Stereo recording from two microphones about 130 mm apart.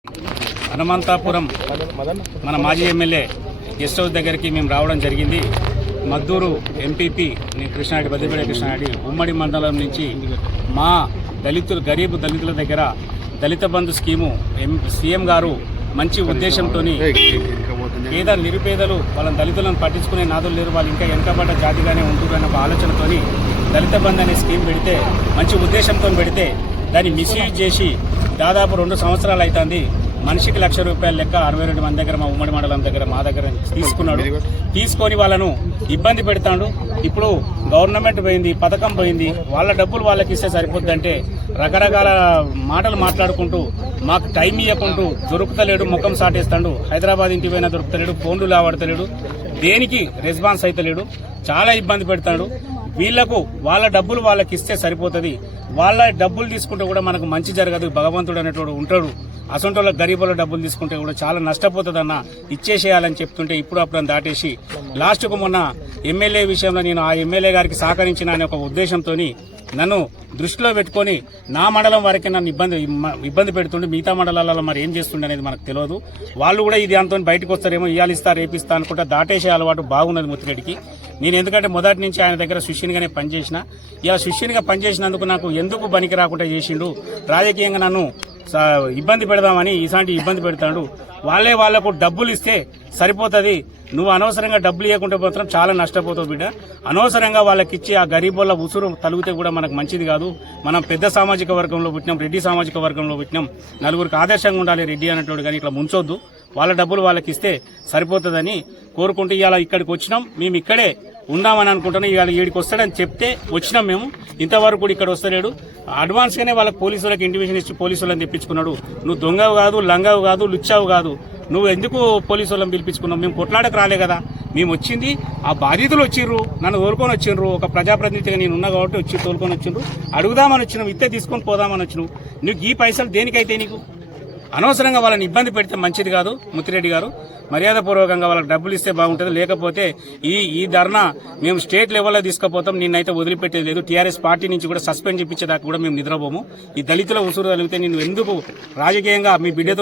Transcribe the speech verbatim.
హనుమంతాపురం మన మాజీ MLA guest house దగ్గరికి మేము రావడం జరిగింది. మద్దూరు ఎంపీపీ కృష్ణారెడ్డి బద్దిపేట కృష్ణారెడ్డి ఉమ్మడి మండలం నుంచి మా దళితులు గరీబ్ దళితుల దగ్గర దళిత బంధు స్కీము సీఎం గారు మంచి ఉద్దేశంతో పేద నిరుపేదలు వాళ్ళ దళితులను పట్టించుకునే నాదులు లేరు, వాళ్ళు ఇంకా వెనుకబడ్డ జాతిగానే ఉంటుంది అనే ఒక ఆలోచనతో దళిత బంధు అనే స్కీమ్ పెడితే మంచి ఉద్దేశంతో పెడితే దాన్ని మిస్యూజ్ చేసి దాదాపు రెండు సంవత్సరాలు అవుతుంది. మనిషికి లక్ష రూపాయల లెక్క అరవై రెండు మంది దగ్గర మా ఉమ్మడి మండలం దగ్గర మా దగ్గర తీసుకున్నాడు. తీసుకొని వాళ్ళను ఇబ్బంది పెడతాడు. ఇప్పుడు గవర్నమెంట్ పోయింది, పథకం పోయింది, వాళ్ళ డబ్బులు వాళ్ళకి ఇస్తే సరిపోద్దంటే రకరకాల మాటలు మాట్లాడుకుంటూ మాకు టైం ఇవ్వకుంటూ దొరుకుతలేడు, ముఖం సాటేస్తాడు. హైదరాబాద్ ఇంటికి పోయినా దొరుకుతలేడు, ఫోన్లు లావడతలేడు, దేనికి రెస్పాన్స్ అయితలేడు, చాలా ఇబ్బంది పెడతాడు. వీళ్లకు వాళ్ళ డబ్బులు వాళ్ళకి ఇస్తే సరిపోతుంది, వాళ్ళ డబ్బులు తీసుకుంటే కూడా మనకు మంచి జరగదు, భగవంతుడు అనేటోడు ఉంటాడు. అసంటోళ్ళ గరీబుల డబ్బులు తీసుకుంటే కూడా చాలా నష్టపోతుందన్న, ఇచ్చేసేయాలని చెప్తుంటే ఇప్పుడు అప్పుడు దాటేసి లాస్ట్కు మొన్న ఎమ్మెల్యే విషయంలో నేను ఆ ఎమ్మెల్యే గారికి సహకరించిన అనే ఒక ఉద్దేశంతో నన్ను దృష్టిలో పెట్టుకొని నా మండలం వరకే నన్ను ఇబ్బంది ఇబ్బంది పెడుతుండే, మిగతా మండలాలలో మరి ఏం చేస్తుండే అనేది మనకు తెలియదు. వాళ్ళు కూడా ఇది అంతా బయటకు వస్తారేమో, ఇయ్యాలి ఇస్తా రేపిస్తా అనుకుంటా దాటేసే అలవాటు బాగున్నది ముత్తిరెడ్డికి. నేను ఎందుకంటే మొదటి నుంచి ఆయన దగ్గర శిష్యునిగానే పనిచేసిన, ఇలా శిష్యునిగా పనిచేసినందుకు నాకు ఎందుకు పనికి రాకుండా చేసిండు, రాజకీయంగా నన్ను ఇబ్బంది పెడదామని ఇలాంటి ఇబ్బంది పెడతాడు. వాళ్ళే వాళ్లకు డబ్బులు ఇస్తే సరిపోతుంది, నువ్వు అనవసరంగా డబ్బులు ఇవ్వకుంటే మాత్రం చాలా నష్టపోతావు బిడ్డ, అనవసరంగా వాళ్ళకి ఇచ్చి ఆ గరీబుల ఉసురు తలిగితే కూడా మనకు మంచిది కాదు. మనం పెద్ద సామాజిక వర్గంలో పుట్టినాం, రెడ్డి సామాజిక వర్గంలో పుట్టినాం, నలుగురికి ఆదర్శంగా ఉండాలి రెడ్డి అనేటోడు, కానీ ఇట్లా ముంచొద్దు, వాళ్ళ డబ్బులు వాళ్ళకి ఇస్తే సరిపోతుందని కోరుకుంటూ ఇవాళ ఇక్కడికి వచ్చినాం. మేము ఇక్కడే ఉందామని అనుకుంటున్నాం. ఇవాళ ఈడికి వస్తాడని చెప్తే వచ్చినాం మేము, ఇంతవరకు కూడా ఇక్కడ వస్తలేడు. అడ్వాన్స్ గానే వాళ్ళకి పోలీసులకు ఇంటిమేషన్ ఇచ్చి పోలీసులను తెప్పించుకున్నాడు. నువ్వు దొంగవు కాదు, లంగావు కాదు, లుచ్చావు కాదు, నువ్వు ఎందుకు పోలీసు వాళ్ళని పిలిపించుకున్నావు? మేము కొట్లాడకు రాలే కదా, మేము వచ్చింది ఆ బాధితులు వచ్చిర్రు, నన్ను తోలుకొని వచ్చిండ్రు, ఒక ప్రజాప్రతినిధిగా నేను ఉన్నా కాబట్టి వచ్చి తోలుకొని వచ్చిండ్రు, అడుగుదామని వచ్చినాం, ఇస్తే తీసుకొని పోదామని వచ్చినావు. నువ్వు ఈ పైసలు దేనికైతే నీకు అనవసరంగా వాళ్ళని ఇబ్బంది పెడితే మంచిది కాదు. ముత్తిరెడ్డి గారు మర్యాదపూర్వకంగా వాళ్ళకి డబ్బులు ఇస్తే బాగుంటుంది, లేకపోతే ఈ ఈ ధర్నా మేము స్టేట్ లెవెల్లో తీసుకుపోతాం, నిన్నైతే వదిలిపెట్టేది లేదు. టీఆర్ఎస్ పార్టీ నుంచి కూడా సస్పెండ్ చేయించేదాకా కూడా మేము నిద్రపోము. ఈ దళితుల ఉసురు కలిగితే నేను ఎందుకు రాజకీయంగా మీ బిడ్డతో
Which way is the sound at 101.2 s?
60° left (ahead or behind).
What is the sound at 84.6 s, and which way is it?
Speech, 45° left (ahead or behind).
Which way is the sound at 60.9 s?
65° left (ahead or behind).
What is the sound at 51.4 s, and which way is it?
Speech, 55° left (ahead or behind).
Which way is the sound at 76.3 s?
40° left (ahead or behind).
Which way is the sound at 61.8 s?
50° left (ahead or behind).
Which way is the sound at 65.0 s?
50° left (ahead or behind).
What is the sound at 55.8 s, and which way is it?
Speech, 45° left (ahead or behind).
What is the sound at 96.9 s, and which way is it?
A man's voice, 55° left (ahead or behind).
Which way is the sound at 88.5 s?
45° left (ahead or behind).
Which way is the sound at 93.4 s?
55° left (ahead or behind).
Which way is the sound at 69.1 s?
60° left (ahead or behind).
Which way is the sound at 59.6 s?
55° left (ahead or behind).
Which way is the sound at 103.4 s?
50° left (ahead or behind).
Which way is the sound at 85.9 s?
40° left (ahead or behind).